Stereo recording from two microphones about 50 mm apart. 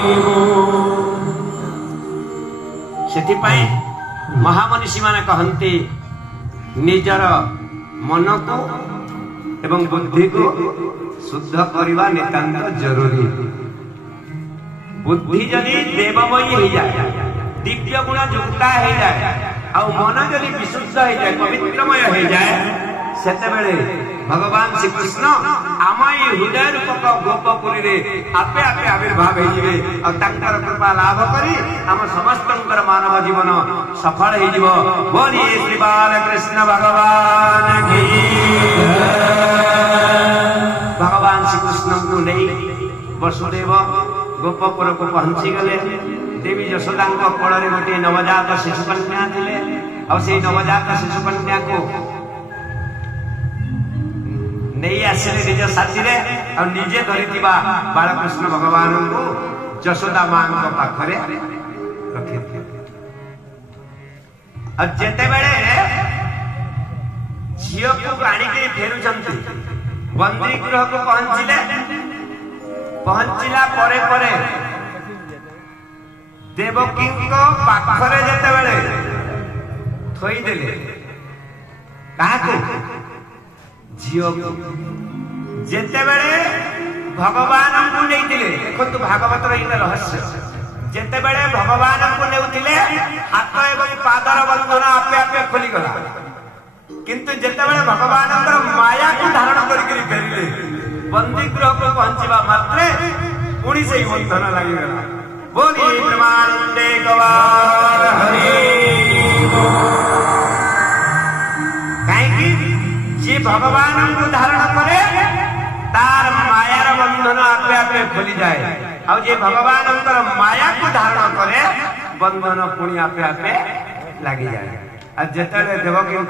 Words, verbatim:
सेथिपाई महामनीषी माने कहंती निजर मन को एवं बुद्धि को शुद्ध करवा नितांत जरूरी। बुद्धि जदि देवमयी हो जाए, दिव्य गुण युक्ता हो जाए, और मन जदि विशुद्ध हो जाए, पवित्रमय हो जाए, सेतेबेले भगवान श्री कृष्ण आमाई हृदय रूपक गोपपुरी रे आपे आपे आविर्भाव होइबे और तांकर कृपा लाभ करी हम समस्तंकर मानव जीवन सफल होइबो। बोलिए श्री बालकृष्ण भगवान की भगवान श्री कृष्ण को नहीं वसुदेव गोपपुर को पहुंची गले। देवी यशोदा कोल रे गोटे नवजात शिशु कन्या थिले और से नवजात शिशु कन्या को नहीं आसिले निज साथी रे और निजे धरिथिबा बालकृष्ण भगवान को यशोदा मां को पाखरे रखि। और जेते बेले झियो को गाड़ी के फेरुचंती बंदी गृह को पहुंचिले, पहुंचिला परे परे देवकी को पाखरे जेते बेले थोई देले काहा को झियो जेते बेले भगवान को नहीं दिले। देखो तू भागवत रो इन रहस्य जेते बेले भगवान को नेउतिले हाथ एवं पादर बंधन आपे आपे खोली गला, किंतु जेते बेले भगवान माया को धारण करके फेरिले बंदी गृह को पहुंचवा मात्रे पुणी से बंधन लगी गला। बोलिए ब्रह्मांडे गवार हरि कहीं जे भगवान को धारण करे तार मायार बंधन आपे आपे खोली जाए, और जे भगवान माया को धारण करे बंधन पुणी आपे आपे लगी जाए। और जेते देवकी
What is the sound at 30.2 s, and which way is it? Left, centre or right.
A man's voice, right.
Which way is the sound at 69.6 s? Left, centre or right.
Right.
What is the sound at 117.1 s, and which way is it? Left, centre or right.
A man's voice, right.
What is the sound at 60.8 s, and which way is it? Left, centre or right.
Speech, right.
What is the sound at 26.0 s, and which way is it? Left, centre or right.
A man's voice, right.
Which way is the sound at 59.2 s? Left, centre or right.
Centre.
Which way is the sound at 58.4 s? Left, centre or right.
Right.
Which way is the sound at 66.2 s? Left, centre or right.
Right.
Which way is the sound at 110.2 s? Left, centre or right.
Right.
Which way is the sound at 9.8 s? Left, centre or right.
Right.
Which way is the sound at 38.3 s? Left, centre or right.
Right.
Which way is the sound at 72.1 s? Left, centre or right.
Right.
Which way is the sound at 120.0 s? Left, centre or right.
Centre.